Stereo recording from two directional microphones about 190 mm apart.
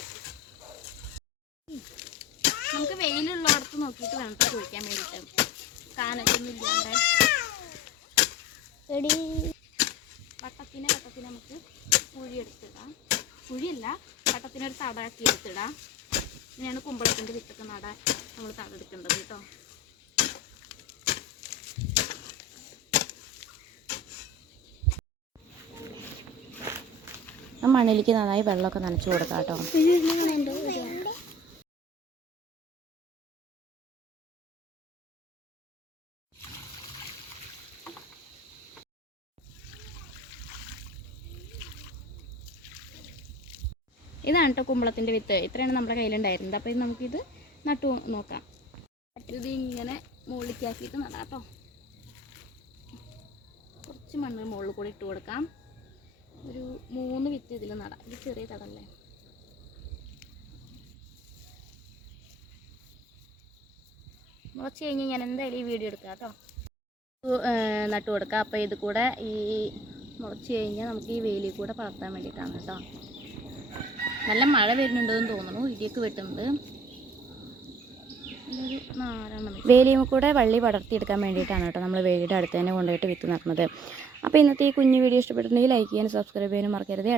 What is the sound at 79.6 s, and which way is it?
Speech, 10° left (ahead or behind).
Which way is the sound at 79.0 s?
10° right (ahead or behind).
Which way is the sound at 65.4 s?
5° right (ahead or behind).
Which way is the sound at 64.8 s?
10° right (ahead or behind).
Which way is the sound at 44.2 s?
55° left (ahead or behind).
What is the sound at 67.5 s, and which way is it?
Speech, 10° right (ahead or behind).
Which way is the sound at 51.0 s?
30° left (ahead or behind).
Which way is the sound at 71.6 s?
5° right (ahead or behind).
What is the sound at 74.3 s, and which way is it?
Speech, 25° right (ahead or behind).